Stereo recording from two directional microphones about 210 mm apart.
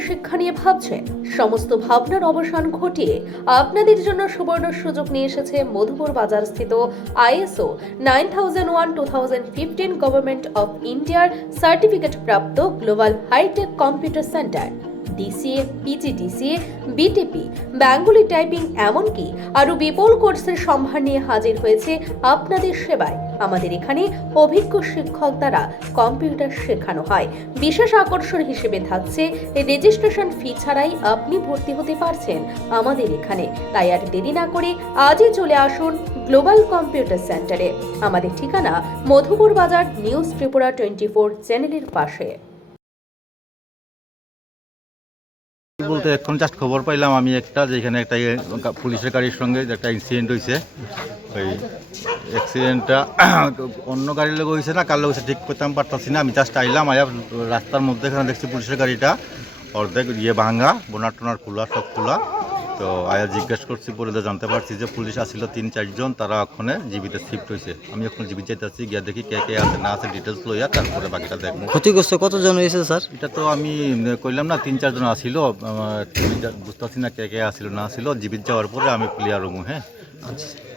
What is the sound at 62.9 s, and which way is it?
Speech, centre (ahead or behind).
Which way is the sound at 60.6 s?
5° right (ahead or behind).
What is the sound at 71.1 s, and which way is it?
Speech, centre (ahead or behind).